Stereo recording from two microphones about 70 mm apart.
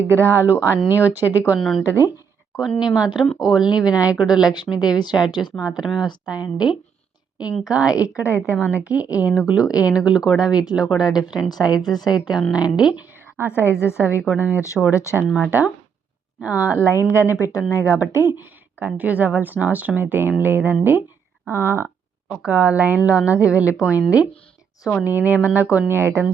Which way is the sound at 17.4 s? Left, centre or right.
Left.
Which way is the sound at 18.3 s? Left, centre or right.
Right.